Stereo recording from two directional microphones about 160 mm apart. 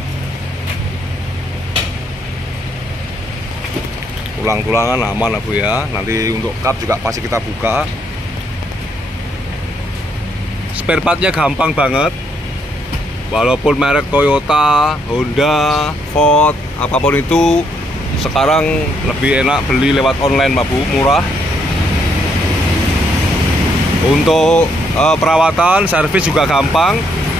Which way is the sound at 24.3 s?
5° left (ahead or behind).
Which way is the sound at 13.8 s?
5° right (ahead or behind).